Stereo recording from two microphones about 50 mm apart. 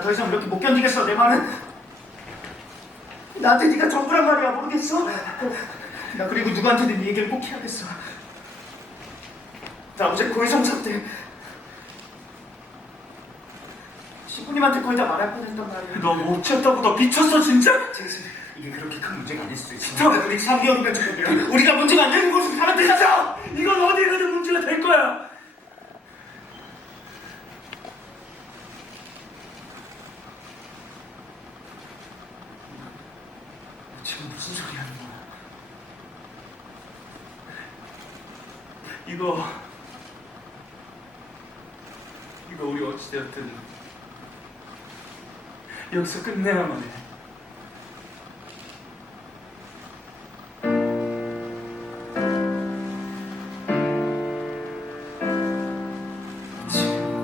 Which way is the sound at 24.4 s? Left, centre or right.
Left.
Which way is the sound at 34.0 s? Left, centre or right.
Left.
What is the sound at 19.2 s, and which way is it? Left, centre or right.
A man's voice, left.